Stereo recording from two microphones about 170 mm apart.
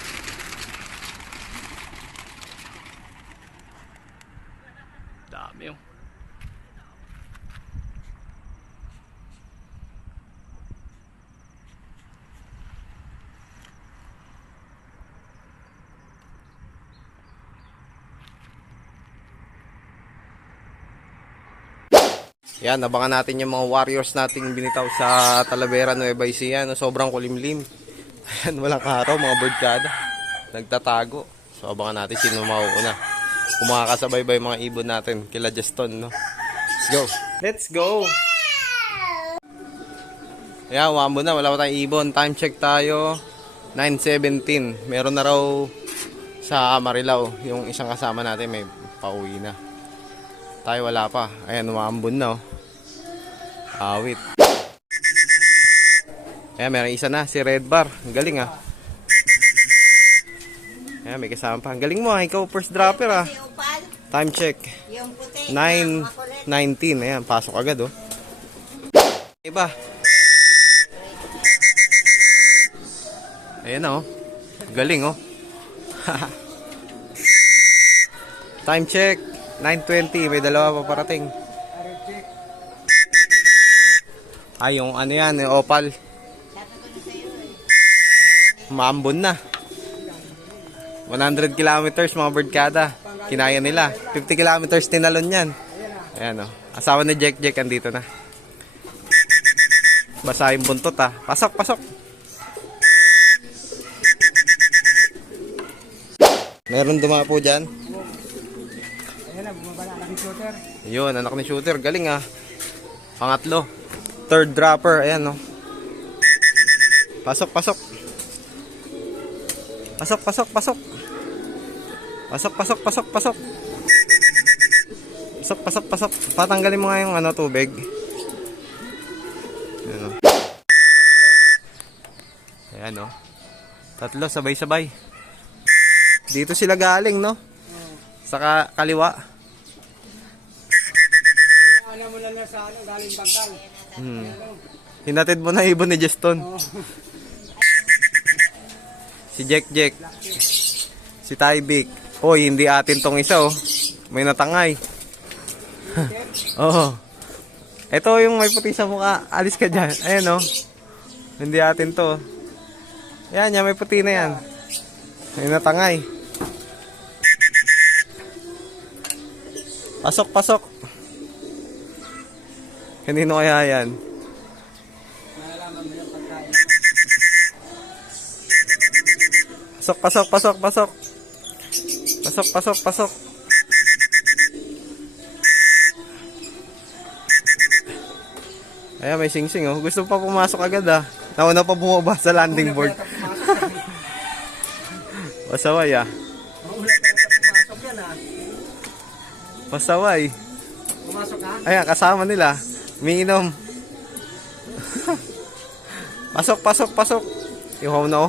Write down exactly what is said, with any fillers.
Dami oh. Yan, abangan natin yung mga warriors nating binitaw sa Talavera, Nueva Ecija. No? Sobrang kulimlim. Ayan, walang karaw, mga birdcada. Nagtatago. So, abangan natin sino mauuna. Kung makakasabay ba yung mga ibon natin kila Juston, no? Let's go! Let's go! Ayan, wambo na. Wala pa tayong ibon. Time check tayo. nine seventeen. Meron na raw sa Marilao. Yung isang kasama natin may pauwi na. Tayo wala pa. Ayan, umambon na oh. Awit. Ayan, meron isa na. Si Red Bar. Ang galing ah. Ayan, may kasama pa. Ang galing mo ah. Ikaw first dropper ah. Time check. nine nineteen. Ayan, pasok agad oh. Iba. Ayan oh. Galing oh. Time check. nine twenty, may dalawa pa parating. Ay, yung ano yan, yung opal. Maambon na. one hundred kilometers mga birdcada. Kinaya nila. fifty kilometers tinalon yan. Ayan o. Asawa ni Jack Jack andito na. Basa yung buntot ha. Pasok, pasok. Meron dumapo dyan. Yun, anak ni shooter. Galing ah. Pangatlo. Third dropper. Ayan no. Pasok, pasok. Pasok, pasok, pasok. Pasok, pasok, pasok, pasok. Pasok, pasok, pasok. Patanggalin mo nga yung ano, tubig. Ayan no. Ayan no. Tatlo, sabay-sabay. Dito sila galing no. Sa kaliwa. Ano mo lang sa ano, galing Bangkal. Hmm. Hinatid mo na ibon ni Juston. Oh. Si Jack Jack. Si Tybik. Hoy, hindi atin tong isa oh. May natangay. Oo. Ito yung may puti sa mukha. Alis ka dyan. Ayan oh. Hindi atin to. Yan, yan may puti na yan. May natangay. Pasok, pasok. Kanino kaya yan? Pasok, pasok, pasok, pasok. Pasok, pasok, pasok. Ayan, may sing-sing oh. Gusto pa pumasok agad ah. Nauna pa bumaba sa landing board. Pasaway ah. Pasaway. Pumasok ka? Ayan, kasama nila. Umiinom. Pasok, pasok, pasok. Ihaw na oh.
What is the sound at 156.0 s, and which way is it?
A man's voice, 5° right (ahead or behind).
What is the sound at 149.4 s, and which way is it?
Speech, 5° right (ahead or behind).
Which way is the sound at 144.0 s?
15° right (ahead or behind).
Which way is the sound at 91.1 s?
10° right (ahead or behind).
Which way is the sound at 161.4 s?
10° left (ahead or behind).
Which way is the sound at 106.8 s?
50° right (ahead or behind).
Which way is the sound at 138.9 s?
15° right (ahead or behind).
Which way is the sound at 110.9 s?
5° right (ahead or behind).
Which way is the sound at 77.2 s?
Centre (ahead or behind).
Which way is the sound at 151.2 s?
15° right (ahead or behind).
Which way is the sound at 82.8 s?
Centre (ahead or behind).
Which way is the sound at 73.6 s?
10° right (ahead or behind).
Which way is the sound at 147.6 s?
5° left (ahead or behind).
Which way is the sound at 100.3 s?
10° right (ahead or behind).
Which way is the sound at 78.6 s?
10° right (ahead or behind).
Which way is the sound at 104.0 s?
5° right (ahead or behind).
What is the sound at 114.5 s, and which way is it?
A man's voice, 15° right (ahead or behind).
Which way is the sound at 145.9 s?
Centre (ahead or behind).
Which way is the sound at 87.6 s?
5° right (ahead or behind).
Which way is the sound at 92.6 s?
5° right (ahead or behind).